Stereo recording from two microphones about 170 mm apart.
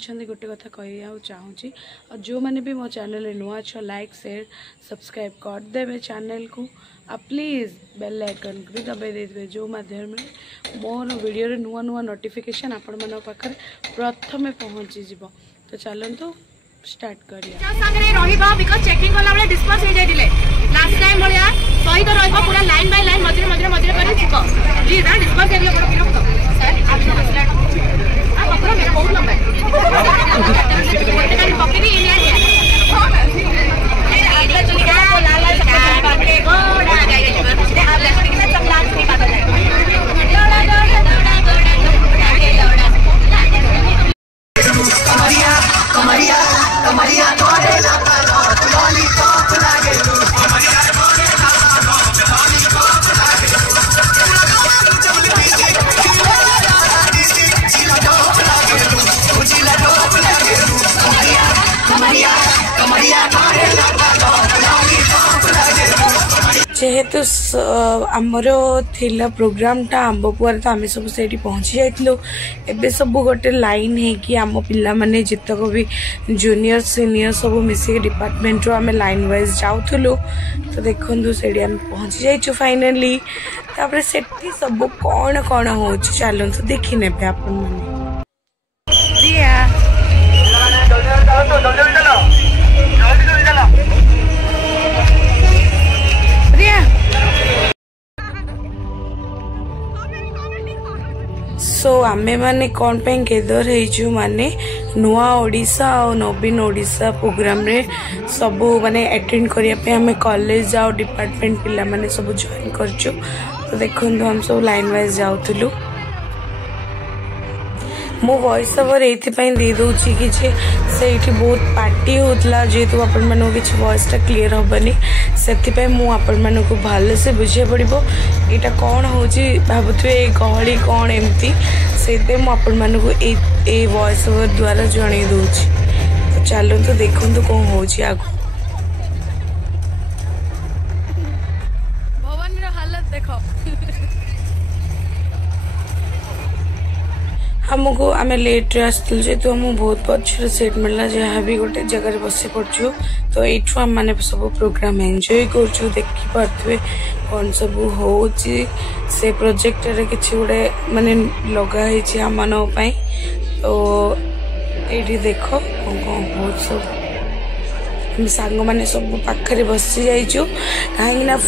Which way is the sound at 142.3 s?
5° right (ahead or behind).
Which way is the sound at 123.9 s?
5° right (ahead or behind).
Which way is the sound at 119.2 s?
10° left (ahead or behind).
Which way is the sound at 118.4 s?
10° right (ahead or behind).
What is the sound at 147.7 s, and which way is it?
Speech, 10° right (ahead or behind).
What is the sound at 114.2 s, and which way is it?
Speech, 10° left (ahead or behind).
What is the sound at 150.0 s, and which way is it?
Speech, 5° right (ahead or behind).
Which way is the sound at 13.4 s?
90° left.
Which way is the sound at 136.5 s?
5° left (ahead or behind).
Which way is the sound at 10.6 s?
85° left.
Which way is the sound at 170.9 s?
15° left (ahead or behind).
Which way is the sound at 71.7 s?
15° left (ahead or behind).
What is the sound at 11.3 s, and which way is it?
Speech, centre (ahead or behind).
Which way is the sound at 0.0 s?
5° right (ahead or behind).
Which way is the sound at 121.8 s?
Centre (ahead or behind).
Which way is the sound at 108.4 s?
5° left (ahead or behind).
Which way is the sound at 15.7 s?
Centre (ahead or behind).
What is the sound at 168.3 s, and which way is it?
Speech, centre (ahead or behind).